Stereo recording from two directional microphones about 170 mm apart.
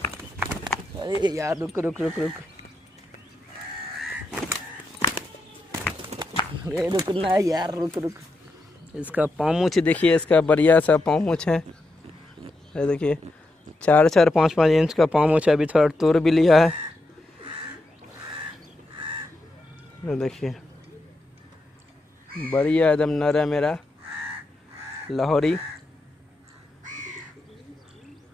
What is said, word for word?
अरे यार रुक रुक रुक रुक अरे रुकना है यार, रुक रुक। इसका पाँवमुछ देखिए, इसका बढ़िया सा पाँवमुछ है। ये देखिए चार चार पाँच पाँच इंच का पाँवमुछ है। अभी थोड़ा तोड़ भी लिया है। ये देखिए बढ़िया एकदम नर है मेरा लाहौरी।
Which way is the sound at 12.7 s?
5° left (ahead or behind).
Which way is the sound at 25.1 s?
Centre (ahead or behind).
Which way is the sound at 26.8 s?
50° right (ahead or behind).